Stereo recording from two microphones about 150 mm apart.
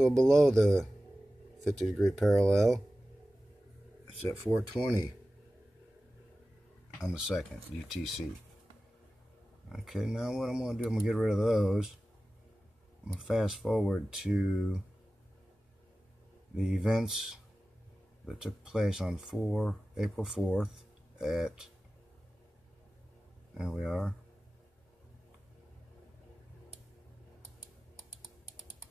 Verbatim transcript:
Go below the fifty degree parallel. It's at four twenty on the second U T C. Okay, now what I'm going to do, I'm going to get rid of those. I'm going to fast forward to the events that took place on April fourth at, there we are,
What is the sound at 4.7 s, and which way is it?
Speech, 30° left (ahead or behind).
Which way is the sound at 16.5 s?
5° right (ahead or behind).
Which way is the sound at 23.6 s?
5° right (ahead or behind).